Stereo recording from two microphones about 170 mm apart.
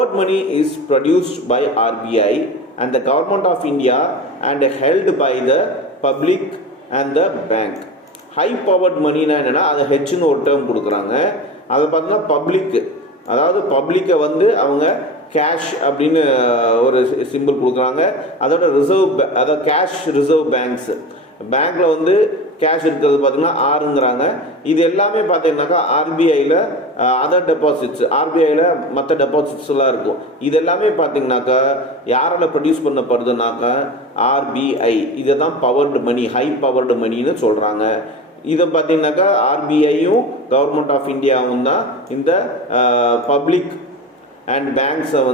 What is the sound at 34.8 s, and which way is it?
A man's voice, 40° left (ahead or behind).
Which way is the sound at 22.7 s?
40° left (ahead or behind).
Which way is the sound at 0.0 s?
40° left (ahead or behind).